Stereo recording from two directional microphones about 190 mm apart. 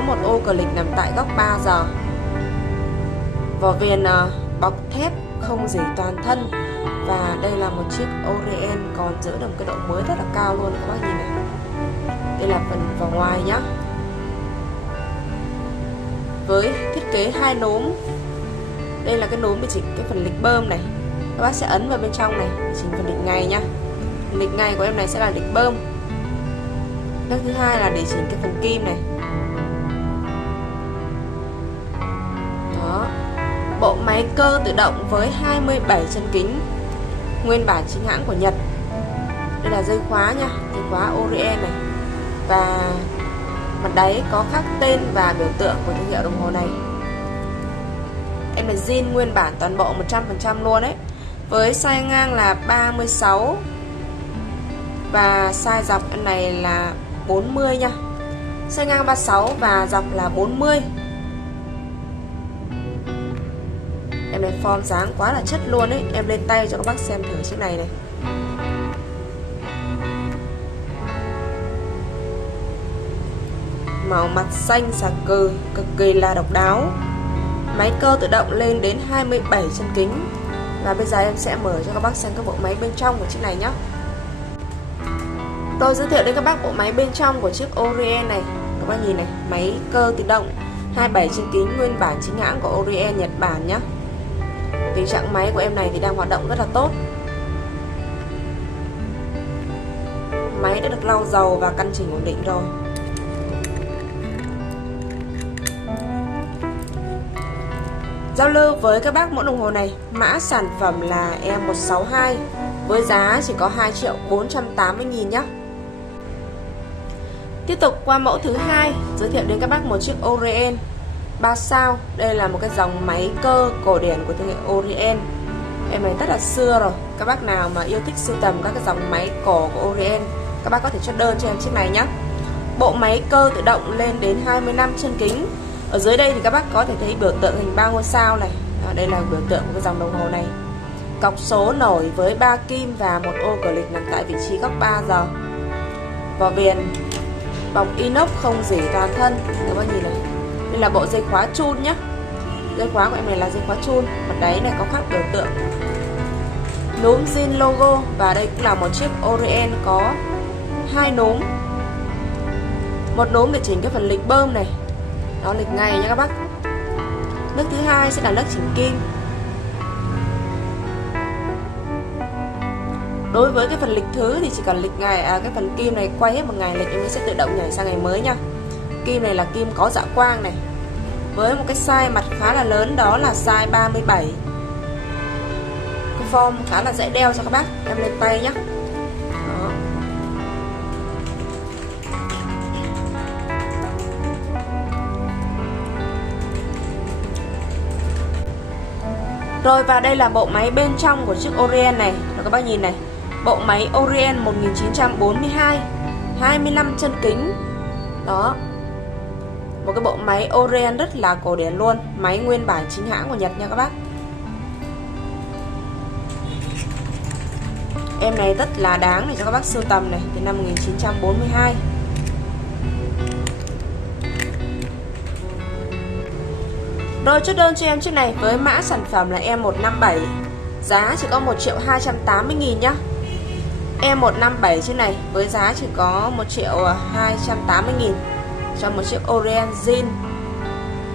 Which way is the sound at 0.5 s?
25° left (ahead or behind).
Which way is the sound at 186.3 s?
30° left (ahead or behind).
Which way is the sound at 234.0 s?
25° left (ahead or behind).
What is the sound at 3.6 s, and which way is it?
Speech, 25° left (ahead or behind).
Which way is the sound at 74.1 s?
25° left (ahead or behind).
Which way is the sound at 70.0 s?
Centre (ahead or behind).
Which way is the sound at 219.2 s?
25° left (ahead or behind).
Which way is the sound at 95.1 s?
25° left (ahead or behind).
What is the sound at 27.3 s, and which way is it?
Speech, 25° left (ahead or behind).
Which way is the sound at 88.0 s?
20° left (ahead or behind).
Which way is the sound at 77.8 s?
25° left (ahead or behind).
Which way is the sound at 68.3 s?
Centre (ahead or behind).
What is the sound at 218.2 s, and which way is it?
Speech, 25° left (ahead or behind).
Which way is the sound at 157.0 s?
25° left (ahead or behind).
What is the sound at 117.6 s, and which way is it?
Speech, 30° left (ahead or behind).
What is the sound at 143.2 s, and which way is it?
Speech, centre (ahead or behind).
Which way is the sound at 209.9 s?
25° left (ahead or behind).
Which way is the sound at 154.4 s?
25° left (ahead or behind).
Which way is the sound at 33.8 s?
25° left (ahead or behind).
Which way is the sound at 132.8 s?
25° left (ahead or behind).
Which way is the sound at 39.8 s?
25° left (ahead or behind).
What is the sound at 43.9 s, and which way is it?
Speech, 20° left (ahead or behind).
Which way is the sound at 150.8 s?
25° left (ahead or behind).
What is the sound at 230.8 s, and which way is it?
A woman's voice, 20° left (ahead or behind).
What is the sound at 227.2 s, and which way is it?
A woman's voice, 25° left (ahead or behind).